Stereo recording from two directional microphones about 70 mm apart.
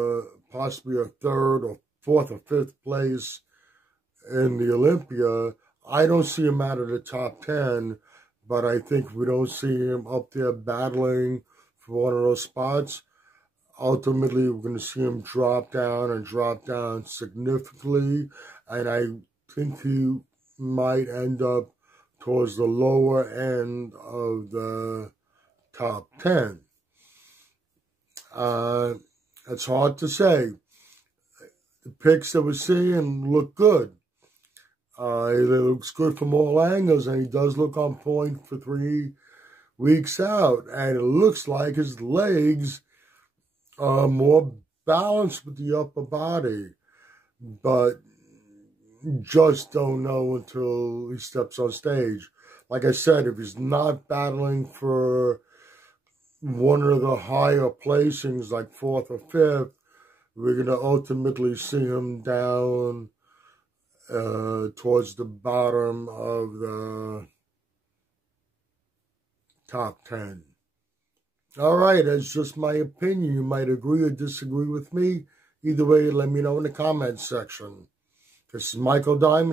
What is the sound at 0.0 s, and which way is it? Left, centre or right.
Speech, right.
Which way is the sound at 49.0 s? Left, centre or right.
Right.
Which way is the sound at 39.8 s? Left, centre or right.
Right.